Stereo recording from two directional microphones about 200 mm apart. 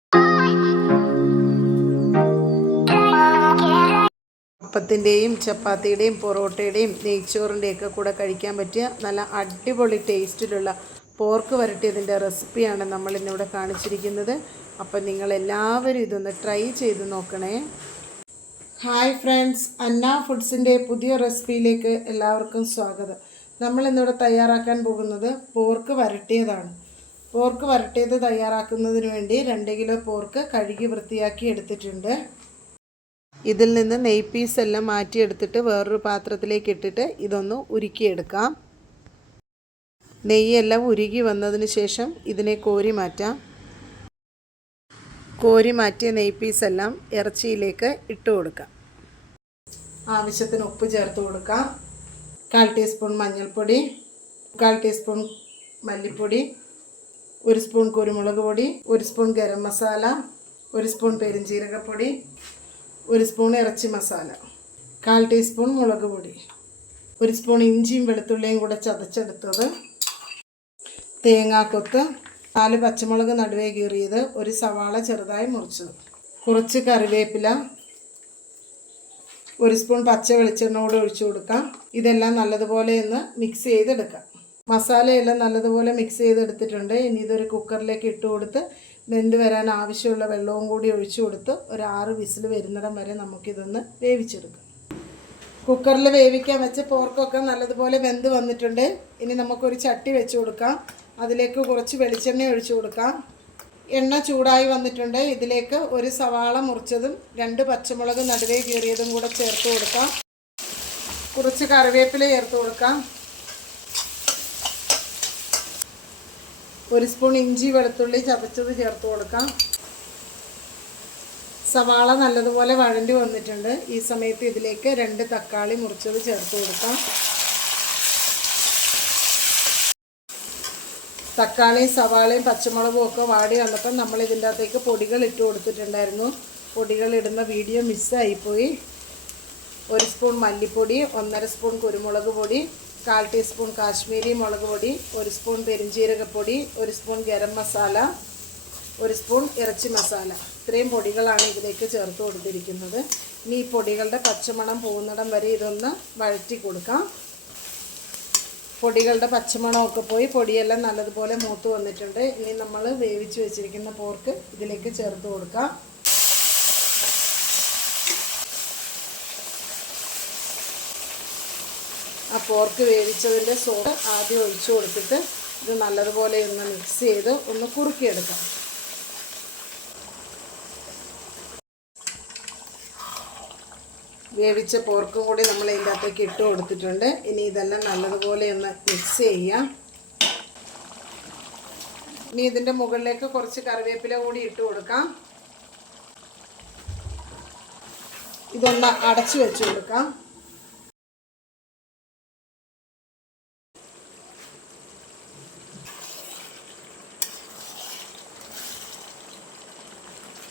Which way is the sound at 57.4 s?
45° left (ahead or behind).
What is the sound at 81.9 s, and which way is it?
Speech, 35° left (ahead or behind).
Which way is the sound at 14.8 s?
5° right (ahead or behind).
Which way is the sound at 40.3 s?
Centre (ahead or behind).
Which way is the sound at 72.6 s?
55° left (ahead or behind).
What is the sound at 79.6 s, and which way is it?
Speech, 55° left (ahead or behind).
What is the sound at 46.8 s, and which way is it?
Speech, 10° right (ahead or behind).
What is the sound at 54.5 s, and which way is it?
Speech, 45° left (ahead or behind).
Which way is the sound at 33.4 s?
Centre (ahead or behind).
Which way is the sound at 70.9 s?
45° left (ahead or behind).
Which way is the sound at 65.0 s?
50° left (ahead or behind).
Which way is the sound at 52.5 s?
50° left (ahead or behind).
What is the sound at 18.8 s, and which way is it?
A woman's voice, 25° left (ahead or behind).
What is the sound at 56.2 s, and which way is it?
Speech, 55° left (ahead or behind).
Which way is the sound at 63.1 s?
45° left (ahead or behind).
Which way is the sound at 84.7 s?
55° left (ahead or behind).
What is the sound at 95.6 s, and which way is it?
Speech, 25° left (ahead or behind).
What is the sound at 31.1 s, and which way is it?
Speech, 40° left (ahead or behind).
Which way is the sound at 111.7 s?
60° left (ahead or behind).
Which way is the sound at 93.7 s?
55° left (ahead or behind).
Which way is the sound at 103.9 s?
35° left (ahead or behind).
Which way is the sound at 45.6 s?
5° right (ahead or behind).